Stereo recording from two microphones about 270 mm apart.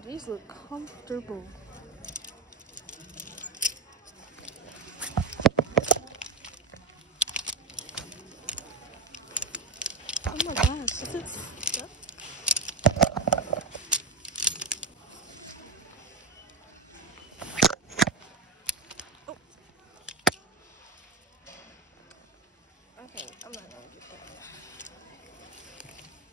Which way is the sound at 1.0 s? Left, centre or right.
Centre.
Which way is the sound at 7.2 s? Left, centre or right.
Centre.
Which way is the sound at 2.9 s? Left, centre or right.
Right.